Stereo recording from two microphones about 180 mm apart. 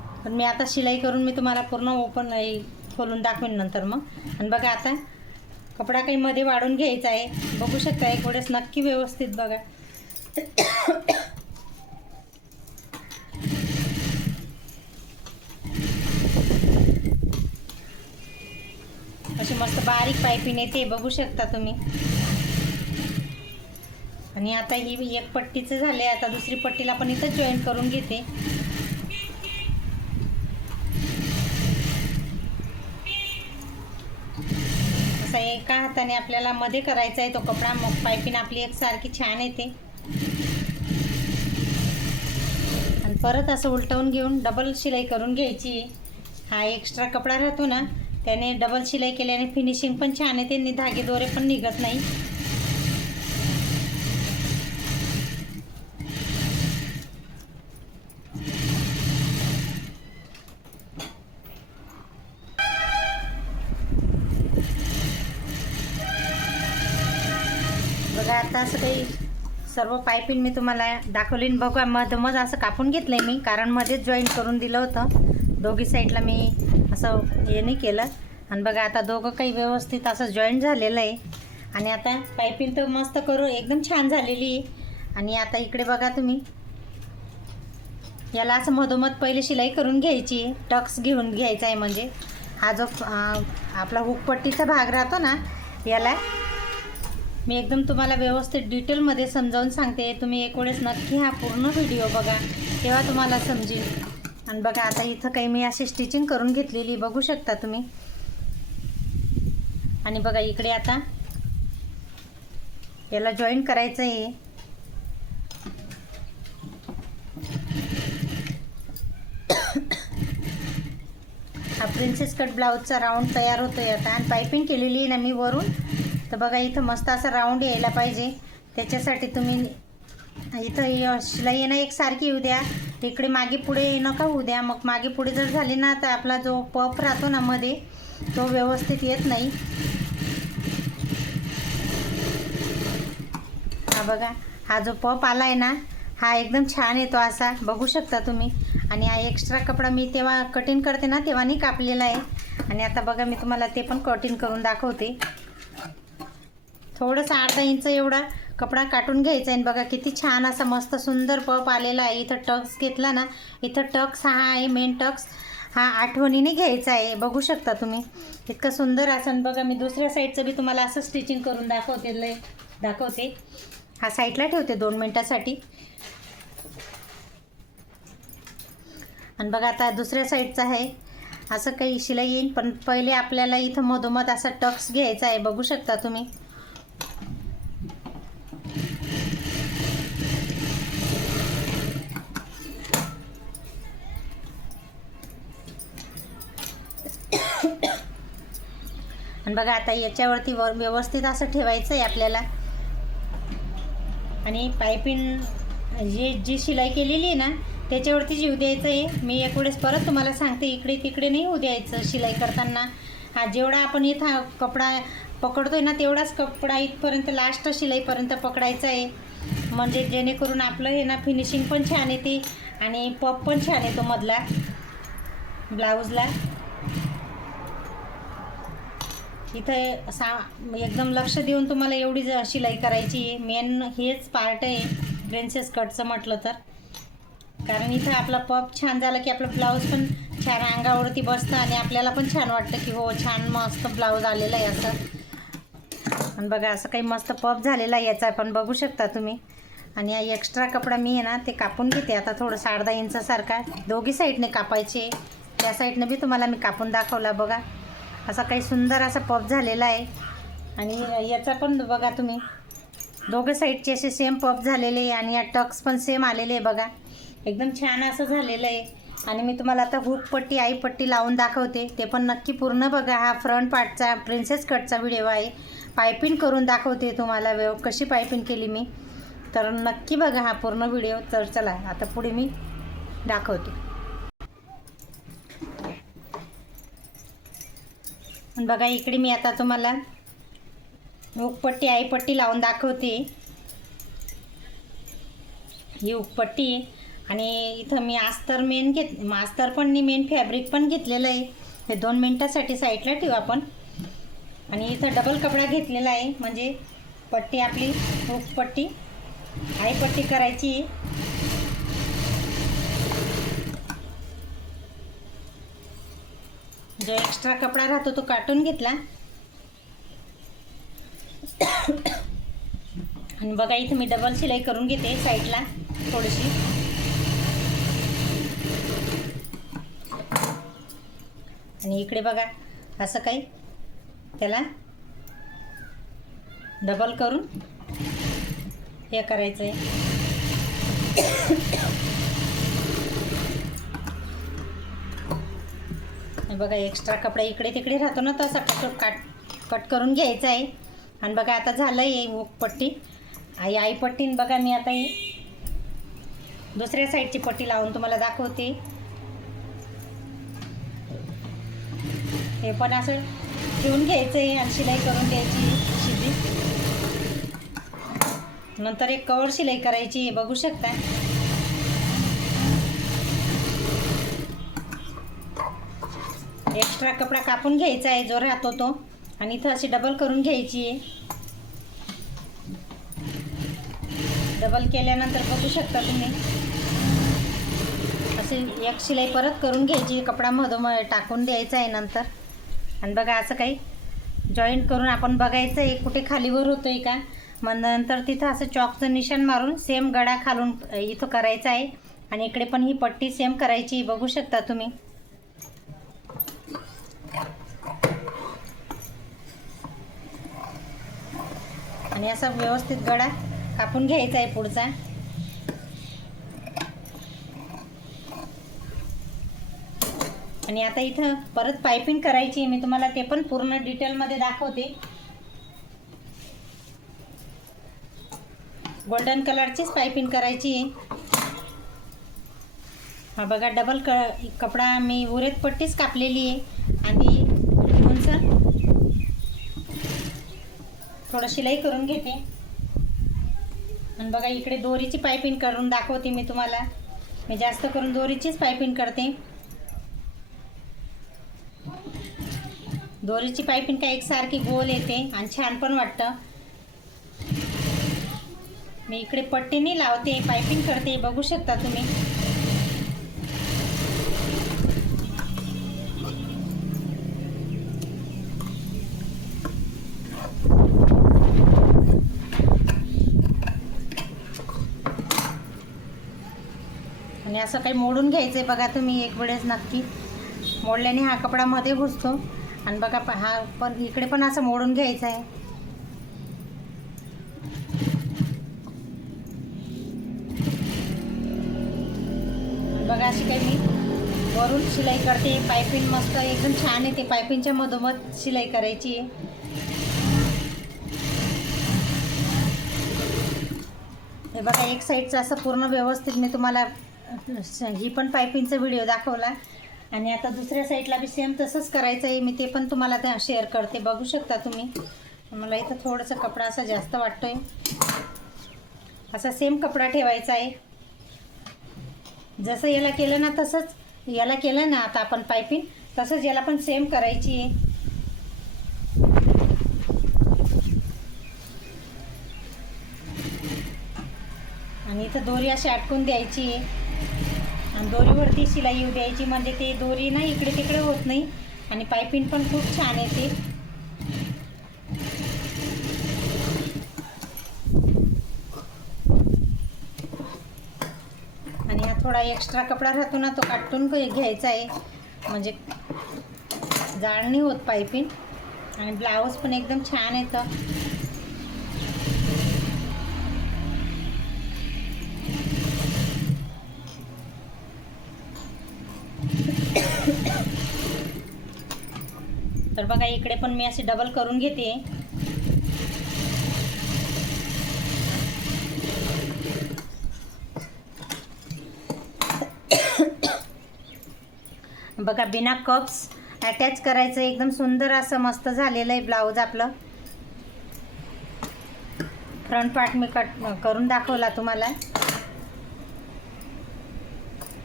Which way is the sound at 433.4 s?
30° left (ahead or behind).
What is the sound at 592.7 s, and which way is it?
Speech, 10° left (ahead or behind).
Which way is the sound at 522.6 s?
30° left (ahead or behind).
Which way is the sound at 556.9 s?
25° left (ahead or behind).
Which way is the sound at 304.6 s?
30° left (ahead or behind).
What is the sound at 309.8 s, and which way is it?
A woman's voice, 30° left (ahead or behind).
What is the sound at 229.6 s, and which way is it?
A woman's voice, 30° left (ahead or behind).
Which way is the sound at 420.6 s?
30° left (ahead or behind).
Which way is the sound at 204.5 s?
30° left (ahead or behind).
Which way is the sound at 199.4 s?
15° left (ahead or behind).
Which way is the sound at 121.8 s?
20° left (ahead or behind).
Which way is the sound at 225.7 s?
30° left (ahead or behind).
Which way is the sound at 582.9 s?
30° left (ahead or behind).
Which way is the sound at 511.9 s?
25° left (ahead or behind).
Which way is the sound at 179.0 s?
20° left (ahead or behind).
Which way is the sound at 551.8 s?
30° left (ahead or behind).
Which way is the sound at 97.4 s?
25° left (ahead or behind).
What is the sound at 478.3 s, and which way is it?
A woman's voice, 20° left (ahead or behind).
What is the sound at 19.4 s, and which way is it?
Speech, 30° left (ahead or behind).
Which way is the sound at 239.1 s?
30° left (ahead or behind).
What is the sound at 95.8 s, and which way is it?
Speech, 15° left (ahead or behind).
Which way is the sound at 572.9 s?
35° left (ahead or behind).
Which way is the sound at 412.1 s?
20° left (ahead or behind).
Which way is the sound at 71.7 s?
10° left (ahead or behind).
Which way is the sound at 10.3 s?
40° left (ahead or behind).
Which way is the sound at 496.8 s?
25° left (ahead or behind).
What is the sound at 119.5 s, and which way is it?
Cough, 20° left (ahead or behind).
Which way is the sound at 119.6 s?
20° left (ahead or behind).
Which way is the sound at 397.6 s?
15° left (ahead or behind).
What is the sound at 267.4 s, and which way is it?
A woman's voice, 40° left (ahead or behind).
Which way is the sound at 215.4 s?
25° left (ahead or behind).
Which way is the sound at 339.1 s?
30° left (ahead or behind).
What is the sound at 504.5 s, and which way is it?
A woman's voice, 25° left (ahead or behind).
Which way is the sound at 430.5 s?
30° left (ahead or behind).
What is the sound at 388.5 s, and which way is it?
A woman's voice, 30° left (ahead or behind).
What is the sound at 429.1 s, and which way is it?
Speech, 30° left (ahead or behind).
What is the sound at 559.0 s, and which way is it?
A woman's voice, 30° left (ahead or behind).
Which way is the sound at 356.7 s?
40° left (ahead or behind).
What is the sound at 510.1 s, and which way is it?
A woman's voice, 35° left (ahead or behind).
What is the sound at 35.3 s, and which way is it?
A woman's voice, 30° left (ahead or behind).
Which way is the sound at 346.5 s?
25° left (ahead or behind).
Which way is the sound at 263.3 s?
10° left (ahead or behind).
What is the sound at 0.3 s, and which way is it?
A woman's voice, 25° left (ahead or behind).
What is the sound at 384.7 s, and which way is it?
Speech, 35° left (ahead or behind).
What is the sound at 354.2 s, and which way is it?
Speech, 5° left (ahead or behind).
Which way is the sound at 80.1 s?
Centre (ahead or behind).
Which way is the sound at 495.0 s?
30° left (ahead or behind).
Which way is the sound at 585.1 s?
15° left (ahead or behind).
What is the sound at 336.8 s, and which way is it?
A woman's voice, 30° left (ahead or behind).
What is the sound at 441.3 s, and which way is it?
A woman's voice, 35° left (ahead or behind).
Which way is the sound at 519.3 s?
30° left (ahead or behind).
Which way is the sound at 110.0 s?
20° left (ahead or behind).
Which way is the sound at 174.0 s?
15° left (ahead or behind).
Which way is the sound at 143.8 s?
20° left (ahead or behind).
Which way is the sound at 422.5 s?
Centre (ahead or behind).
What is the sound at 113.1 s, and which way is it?
Speech, 15° left (ahead or behind).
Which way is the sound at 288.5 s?
25° left (ahead or behind).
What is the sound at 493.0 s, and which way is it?
Speech, 30° left (ahead or behind).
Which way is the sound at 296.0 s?
30° left (ahead or behind).